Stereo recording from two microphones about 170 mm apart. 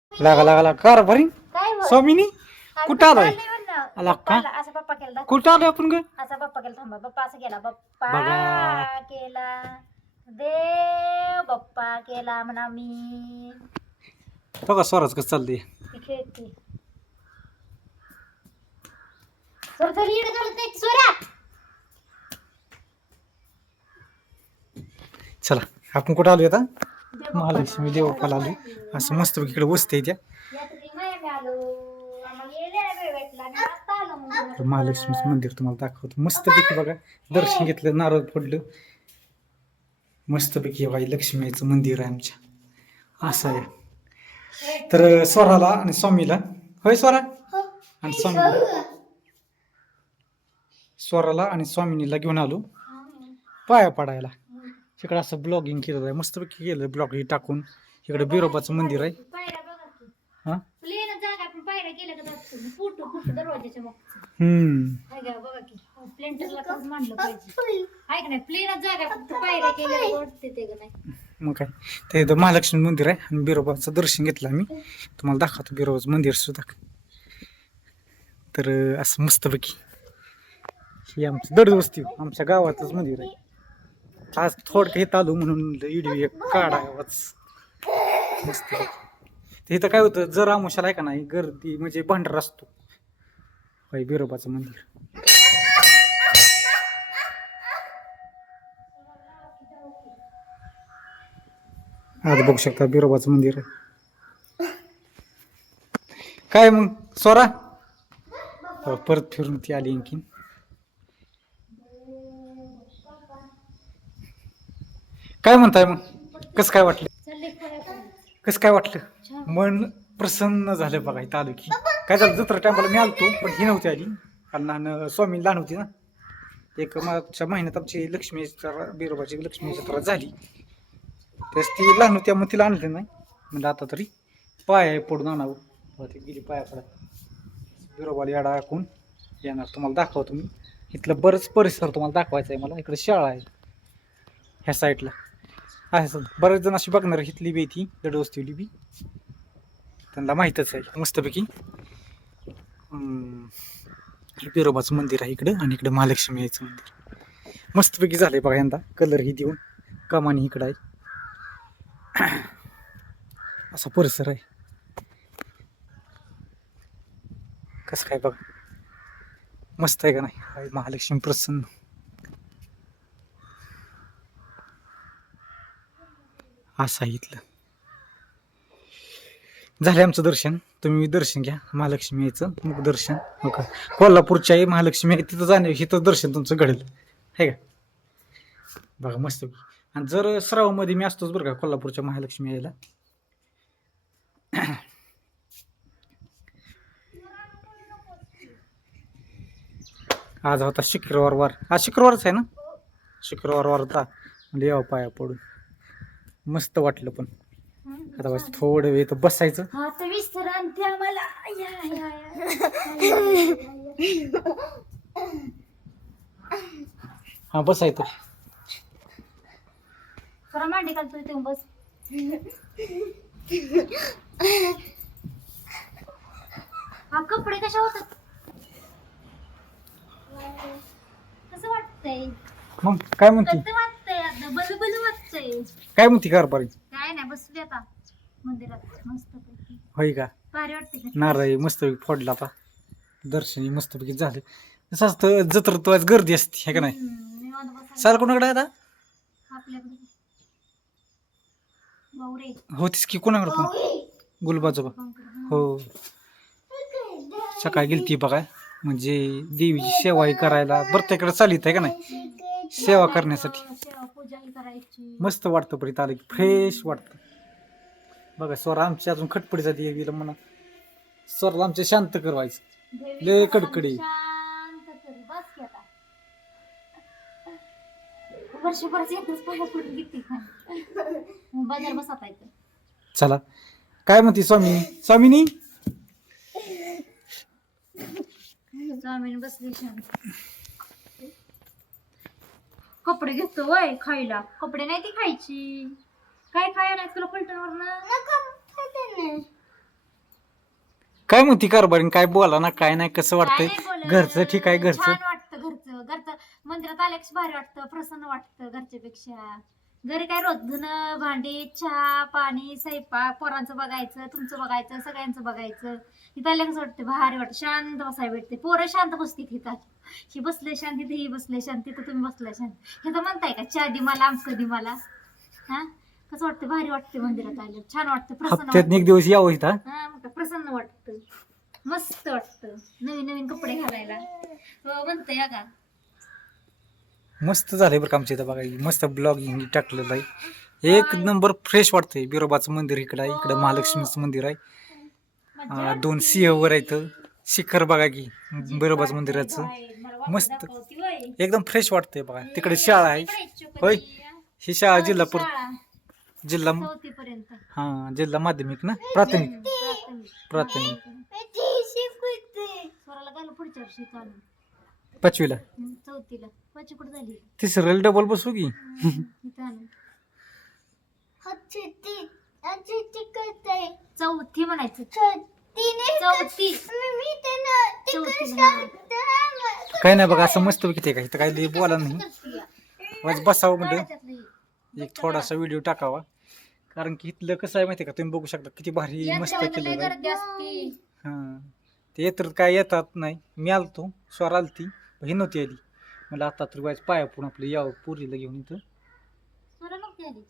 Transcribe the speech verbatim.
लागा लागा लागा कार भरी काय हो? स्वामिनी कुठं आलोय आला का असं पप्पा केला कुठं आलोय आपण ग असं पप्पा केला थांबा पप्पा असं केला पप्पा केला देव पप्पा केला म्हणा मी तो का स्वराज कसं चालते खेळते सोर तरी इकडे चालत नाही सोरा चला आपण कुठं आलोय आता महालक्ष्मी देवपाला आलोय असं मस्त इकडे बसते त्या महालक्ष्मीचं मंदिर तुम्हाला दाखवतो मस्तपैकी बघा दर्शन घेतलं नारळ फोडलं मस्तपैकी बघा लक्ष्मीचं मंदिर आहे आमच्या असं आहे तर स्वराला आणि स्वामीला होय स्वरा आणि स्वामीला स्वराला आणि स्वामिनीला घेऊन आलो पाया पडायला तिकडे असं ब्लॉगिंग केलं आहे मस्तपैकी केलं ब्लॉग हे टाकून इकडे बिरोबाचं मंदिर आहे हा मग काय ते महालक्ष्मी मंदिर आहे आणि बिरोबाचं दर्शन घेतलं आम्ही तुम्हाला दाखवतो बिरोबाचं मंदिर सुद्धा तर असं मस्तपैकी हे आमचं दरदोस्ती आमच्या गावातच मंदिर आहे आज थोडक्यात येत आलो म्हणून व्हिडिओ एक काढावाच मस्त इथं काय होतं जर आमुशाला आहे का नाही गर्दी म्हणजे भांडार असतो बाई बिरोबाचं मंदिर आज बघू शकता बिरोबाचं मंदिर आहे काय मग स्वरा परत फिरून ती आली आणखीन काय म्हणताय मग कसं काय वाटलं कसं काय वाटलं मन प्रसन्न झालं बघा इथं आलो की काय झालं जत्रा टायमाला मी आलतो पण ही नव्हती आली कारण स्वामी लहान होती ना एक मागच्या महिन्यात आमची लक्ष्मी जत्रा बिरोबाची लक्ष्मी जत्रा झाली त्यास ती लहान होती मग तिला आणलं नाही म्हणजे आता तरी पाय पडून आणावं ती गेली पाया पडत बिरोबाला याडा आखून येणार तुम्हाला दाखवतो मी इथलं बरंच परिसर तुम्हाला दाखवायचं आहे मला इकडे शाळा आहे ह्या साईडला आहे सर बरेच जण अशी बघणार इथली बी ती दडवस्तीवली बी त्यांना माहीतच आहे मस्तपैकी बिरोबाचं मंदिर आहे इकडं आणि इकडं महालक्ष्मी यायचं मंदिर मस्तपैकी झालंय बघा यंदा कलर ही देऊन कमानी इकडं आहे असा परिसर आहे कसं काय बघा मस्त आहे का नाही महालक्ष्मी प्रसन्न असं आहे इथलं झालं आमचं दर्शन तुम्ही दर्शन घ्या महालक्ष्मी यायचं मुख दर्शन हो का कोल्हापूरच्या आहे महालक्ष्मी आहे तिथं जाणे इथं दर्शन तुमचं घडेल आहे का बघा मस्त आणि जर श्रावणमध्ये मी असतोच बरं का कोल्हापूरच्या महालक्ष्मी यायला आज होता शुक्रवार वार आज शुक्रवारच आहे ना शुक्रवार वार होता म्हणजे यावं पाया पडून मस्त वाटलं पण आता बस थोडं वेळ तर बसायचं हा बसायचं थोडा मांडी काढतो इथे बस. हा कपडे कशा होतात कसं वाटतंय मग काय म्हणते कसं वाटतंय आता बल बल वाटतंय काय म्हणते कारभारी काय नाही बसू दे आता मंदिरात मस्त पैकी होय का भारी वाटते नारळ मस्त फोडला आता दर्शनी मस्त पैकी झाले असं असतं जत्रेत आज गर्दी असते हे का नाही साल कोणाकडे आता आपल्याकडे बावरे होतीस की कोणाकडे पण गुलबाजोबा हो सकाळी गेलती बघा म्हणजे देवीची सेवा ही करायला प्रत्येकाकडे चालित आहे का नाही सेवा करण्यासाठी मस्त वाटतं परत आलं की फ्रेश वाटतं बघा स्वर आमची अजून खटपटी जाते गेलं म्हणा स्वरला आमच्या शांत करवायचं लय कडकडी चला काय म्हणते स्वामी स्वामिनी स्वामीने बसली कपडे घेतो वय खायला कपडे नाही ती खायची काय खायला नाही तुला पलटणवर काय म्हणती कारभारी काय बोला ना काय नाही कसं वाटतंय घरचं ठीक आहे घरचं वाटतं घरचं घरचं मंदिरात आल्यापेक्षा भारी वाटतं प्रसन्न वाटतं घरच्यापेक्षा घरी काय रोज धुणं भांडी चहा पाणी स्वयंपाक पोरांचं बघायचं तुमचं बघायचं सगळ्यांचं बघायचं इथं आल्या कसं वाटतं भारी वाटतं शांत बसायला भेटते पोरं शांत बसते तिथं ही बसले शांत तिथे ही बसले शांत तिथं तुम्ही बसले शांत हे तर म्हणताय का चहा दि मला आम कधी मला हा कसं वाटतं भारी वाटते मंदिरात आलं छान वाटतं प्रसन्न एक दिवस यावं इथं हा प्रसन्न वाटतं मस्त वाटतं नवीन नवीन कपडे घालायला हो म्हणतंय का मस्त झालंय बरं का आमच्या इथं बघा मस्त ब्लॉगिंग टाकलेलं आहे एक नंबर फ्रेश वाटतंय बिरोबाचं मंदिर इकडं आहे इकडं महालक्ष्मीचं मंदिर आहे दोन सिंह वर आहेत शिखर बघा की बिरोबाचं मंदिराचं मस्त एकदम फ्रेश वाटतंय बघा तिकडे शाळा आहे होय ही शाळा जिल्हा जिल्हा हा जिल्हा माध्यमिक ना प्राथमिक प्राथमिक पाचवीला चौथीला पाचवी कुठे झाली तिसरीला डबल बसू की चौथी म्हणायचं काय नाही बघा असं मस्त किती काय काही बोला नाही वाज बसावं म्हणजे एक थोडासा व्हिडिओ टाकावा कारण की इथलं कसं आहे माहिती का तुम्ही बघू शकता किती भारी मस्त केलं हा ते येत काय येतात नाही मी आलतो स्वर आलती ही नव्हती आली मला आता तरी वाज पाया पण आपलं यावं पुरीला घेऊन इथं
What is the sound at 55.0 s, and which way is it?
Speech, 25° left (ahead or behind).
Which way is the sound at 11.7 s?
20° left (ahead or behind).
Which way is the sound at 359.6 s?
15° left (ahead or behind).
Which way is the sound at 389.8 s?
20° left (ahead or behind).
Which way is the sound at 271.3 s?
20° right (ahead or behind).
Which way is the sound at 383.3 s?
10° right (ahead or behind).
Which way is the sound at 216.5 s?
75° left (ahead or behind).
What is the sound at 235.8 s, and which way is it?
A woman's voice, 10° right (ahead or behind).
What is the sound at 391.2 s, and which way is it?
Speech, centre (ahead or behind).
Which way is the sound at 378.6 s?
10° left (ahead or behind).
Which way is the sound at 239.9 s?
15° right (ahead or behind).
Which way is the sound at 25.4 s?
5° right (ahead or behind).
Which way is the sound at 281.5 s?
20° right (ahead or behind).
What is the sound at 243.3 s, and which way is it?
Speech, 30° right (ahead or behind).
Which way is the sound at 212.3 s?
Centre (ahead or behind).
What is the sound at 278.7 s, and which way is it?
Speech, 35° right (ahead or behind).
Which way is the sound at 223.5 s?
60° left (ahead or behind).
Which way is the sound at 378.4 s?
15° right (ahead or behind).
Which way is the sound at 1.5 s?
20° left (ahead or behind).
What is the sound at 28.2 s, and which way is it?
Speech, centre (ahead or behind).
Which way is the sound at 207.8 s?
Centre (ahead or behind).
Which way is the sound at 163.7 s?
30° right (ahead or behind).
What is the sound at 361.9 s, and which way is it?
Child singing, 15° left (ahead or behind).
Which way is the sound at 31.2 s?
Centre (ahead or behind).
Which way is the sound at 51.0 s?
5° left (ahead or behind).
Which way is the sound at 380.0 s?
10° right (ahead or behind).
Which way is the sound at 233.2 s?
15° right (ahead or behind).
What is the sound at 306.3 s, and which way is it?
A woman's voice, 5° right (ahead or behind).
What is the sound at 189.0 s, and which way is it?
Speech, centre (ahead or behind).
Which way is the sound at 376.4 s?
Centre (ahead or behind).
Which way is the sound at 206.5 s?
10° right (ahead or behind).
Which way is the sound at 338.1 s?
Centre (ahead or behind).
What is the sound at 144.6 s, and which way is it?
Speech, 5° right (ahead or behind).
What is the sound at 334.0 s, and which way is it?
Speech, 60° left (ahead or behind).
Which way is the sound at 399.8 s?
25° left (ahead or behind).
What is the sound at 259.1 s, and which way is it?
Speech, 5° left (ahead or behind).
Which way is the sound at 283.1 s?
25° right (ahead or behind).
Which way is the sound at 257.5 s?
5° left (ahead or behind).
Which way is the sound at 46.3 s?
10° right (ahead or behind).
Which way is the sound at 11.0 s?
30° left (ahead or behind).